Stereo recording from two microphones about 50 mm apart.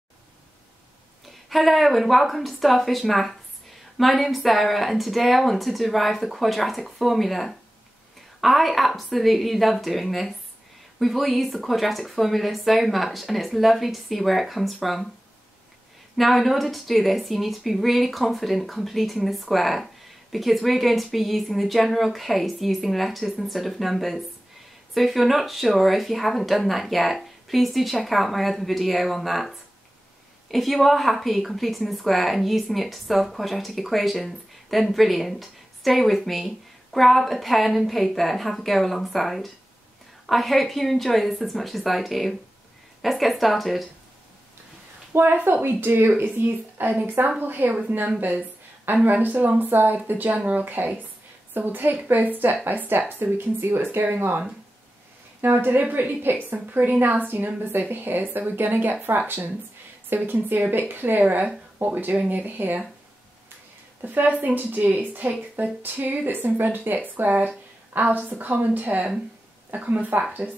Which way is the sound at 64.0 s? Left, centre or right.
Right.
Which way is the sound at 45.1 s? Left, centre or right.
Right.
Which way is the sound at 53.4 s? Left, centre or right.
Right.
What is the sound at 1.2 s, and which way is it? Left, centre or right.
Speech, centre.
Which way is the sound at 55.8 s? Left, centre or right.
Right.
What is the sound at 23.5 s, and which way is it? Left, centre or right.
A woman's voice, centre.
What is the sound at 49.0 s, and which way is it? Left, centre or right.
A woman's voice, right.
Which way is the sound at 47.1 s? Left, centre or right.
Right.